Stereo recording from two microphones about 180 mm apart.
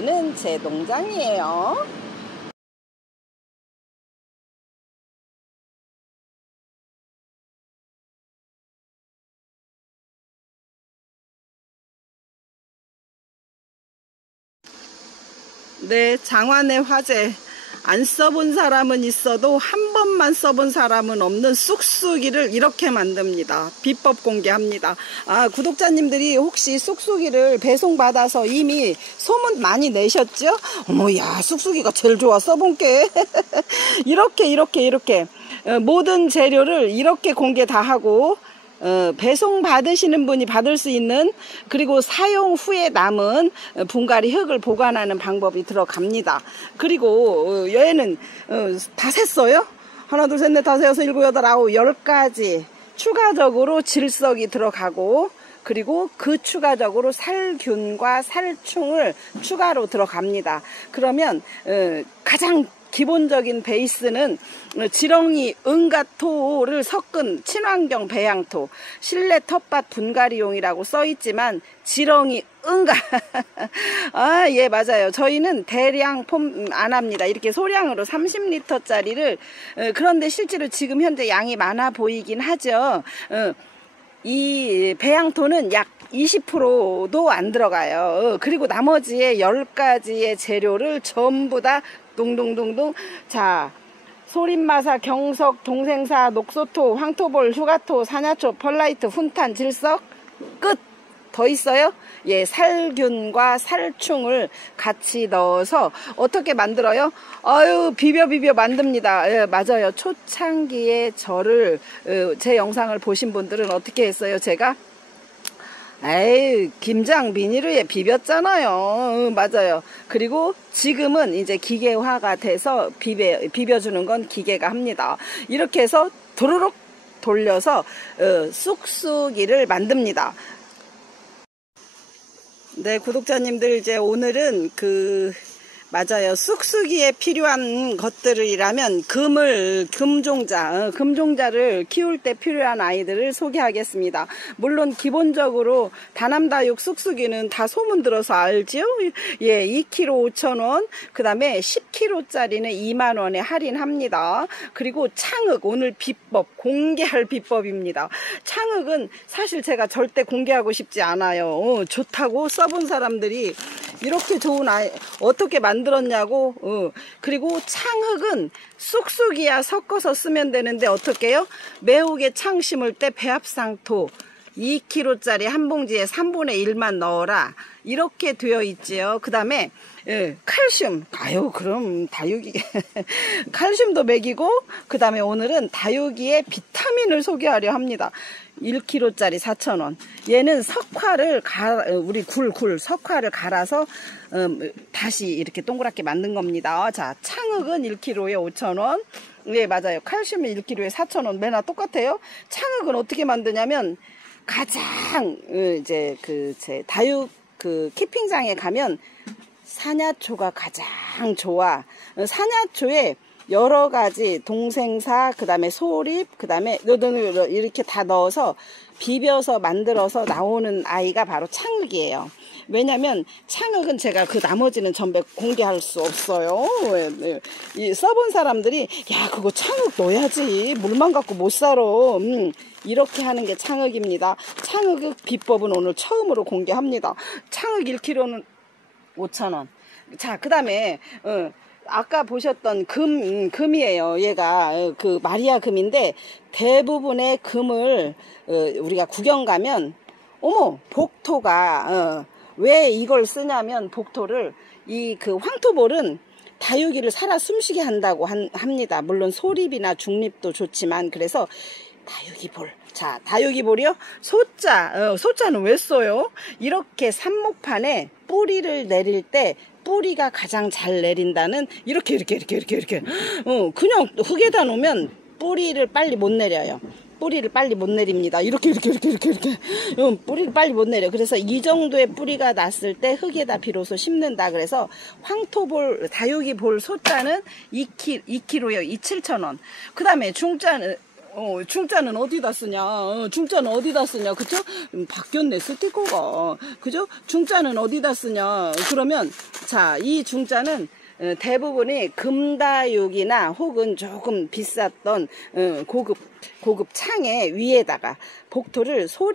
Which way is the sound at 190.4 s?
15° left (ahead or behind).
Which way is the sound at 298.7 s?
Centre (ahead or behind).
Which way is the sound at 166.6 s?
5° left (ahead or behind).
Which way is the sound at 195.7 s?
Centre (ahead or behind).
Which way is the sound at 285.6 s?
20° left (ahead or behind).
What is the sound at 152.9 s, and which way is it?
Speech, 10° left (ahead or behind).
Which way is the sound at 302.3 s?
25° left (ahead or behind).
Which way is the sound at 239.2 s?
15° right (ahead or behind).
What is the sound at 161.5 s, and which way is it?
Speech, 10° left (ahead or behind).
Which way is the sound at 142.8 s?
15° left (ahead or behind).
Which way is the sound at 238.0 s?
Centre (ahead or behind).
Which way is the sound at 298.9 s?
25° right (ahead or behind).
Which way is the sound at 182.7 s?
10° left (ahead or behind).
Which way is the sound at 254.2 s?
5° left (ahead or behind).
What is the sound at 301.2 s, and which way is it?
Speech, 5° right (ahead or behind).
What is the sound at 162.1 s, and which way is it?
Speech, 10° right (ahead or behind).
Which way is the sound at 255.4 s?
25° left (ahead or behind).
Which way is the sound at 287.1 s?
Centre (ahead or behind).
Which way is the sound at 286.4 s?
10° left (ahead or behind).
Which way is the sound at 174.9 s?
5° left (ahead or behind).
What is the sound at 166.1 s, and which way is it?
Speech, centre (ahead or behind).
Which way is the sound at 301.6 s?
10° left (ahead or behind).